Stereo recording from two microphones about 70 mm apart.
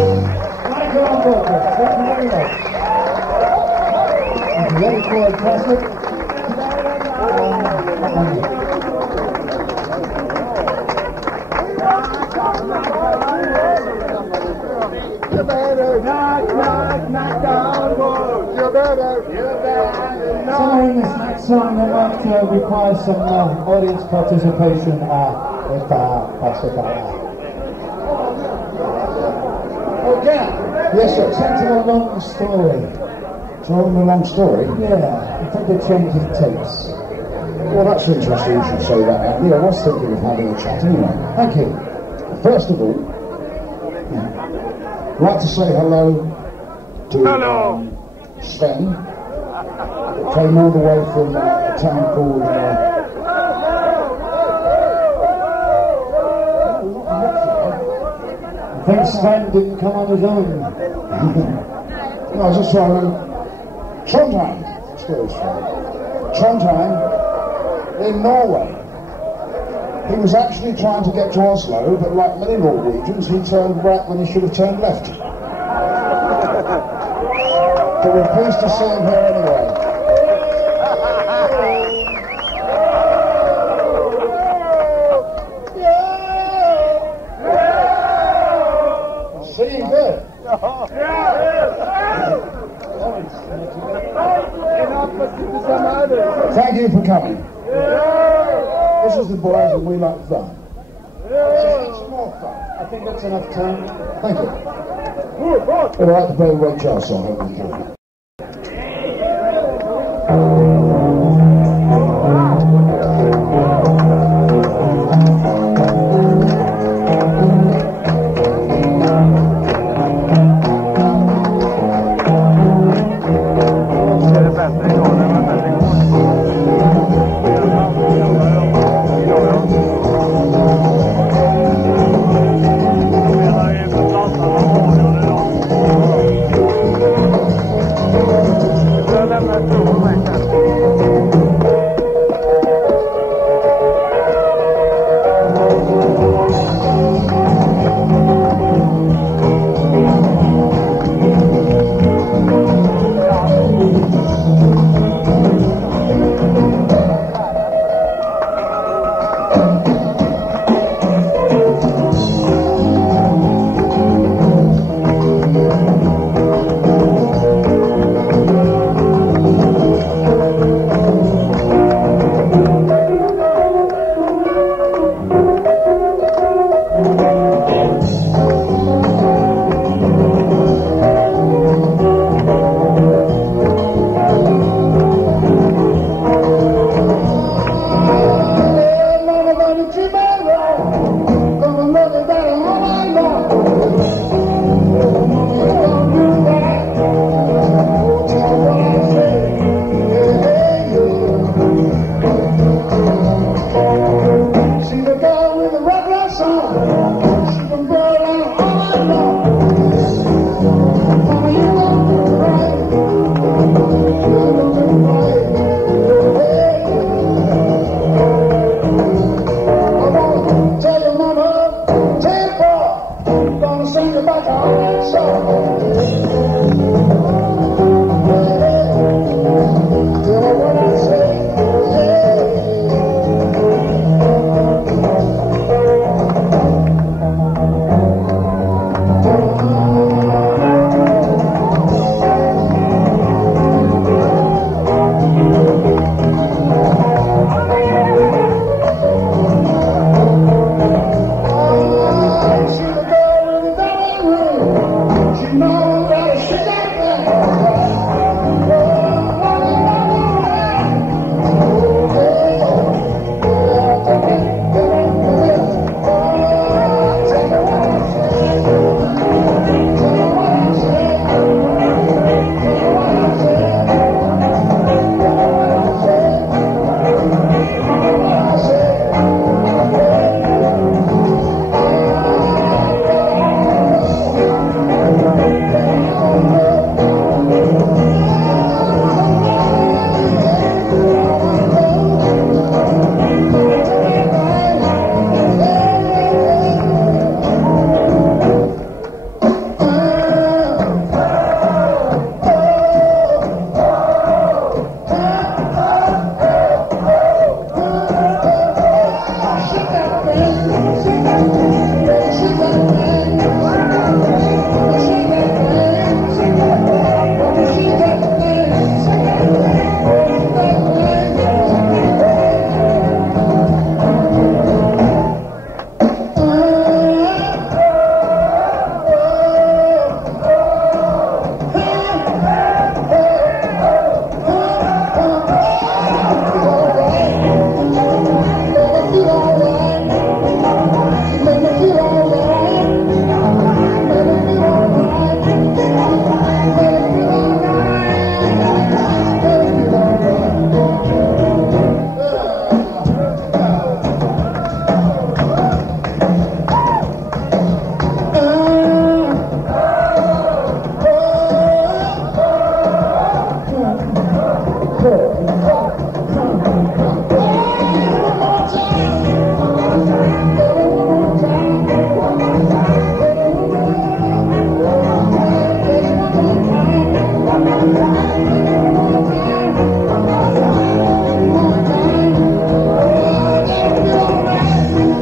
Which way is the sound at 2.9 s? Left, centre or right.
Right.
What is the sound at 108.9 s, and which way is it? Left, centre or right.
Music, right.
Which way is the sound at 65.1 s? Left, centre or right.
Right.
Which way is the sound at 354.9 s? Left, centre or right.
Right.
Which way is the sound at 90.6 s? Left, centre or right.
Right.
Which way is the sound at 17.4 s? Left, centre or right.
Right.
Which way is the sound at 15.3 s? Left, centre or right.
Right.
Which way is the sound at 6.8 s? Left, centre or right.
Right.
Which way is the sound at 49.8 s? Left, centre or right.
Right.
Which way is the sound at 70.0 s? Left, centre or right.
Right.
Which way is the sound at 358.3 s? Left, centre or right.
Right.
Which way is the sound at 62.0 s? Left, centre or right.
Right.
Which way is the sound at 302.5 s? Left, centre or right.
Right.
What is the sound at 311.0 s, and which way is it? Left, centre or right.
Music, right.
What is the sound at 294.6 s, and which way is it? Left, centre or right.
Music, right.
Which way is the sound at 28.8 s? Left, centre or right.
Right.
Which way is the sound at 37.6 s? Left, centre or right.
Right.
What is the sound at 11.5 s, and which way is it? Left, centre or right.
Run, right.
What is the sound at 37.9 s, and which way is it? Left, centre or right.
A man's voice, right.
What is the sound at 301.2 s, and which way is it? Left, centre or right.
Chant, right.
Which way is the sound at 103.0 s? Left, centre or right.
Right.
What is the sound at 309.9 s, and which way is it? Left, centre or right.
Chatter, right.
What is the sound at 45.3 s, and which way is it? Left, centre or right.
Speech, right.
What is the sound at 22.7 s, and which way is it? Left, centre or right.
A man's voice, right.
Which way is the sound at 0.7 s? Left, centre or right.
Right.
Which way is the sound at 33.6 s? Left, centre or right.
Right.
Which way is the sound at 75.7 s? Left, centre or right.
Right.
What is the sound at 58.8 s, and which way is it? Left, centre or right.
A man's voice, right.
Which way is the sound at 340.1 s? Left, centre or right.
Right.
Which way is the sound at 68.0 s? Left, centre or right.
Right.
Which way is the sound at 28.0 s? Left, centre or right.
Right.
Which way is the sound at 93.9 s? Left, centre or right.
Right.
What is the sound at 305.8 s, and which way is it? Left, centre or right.
Music, right.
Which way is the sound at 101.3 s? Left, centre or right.
Right.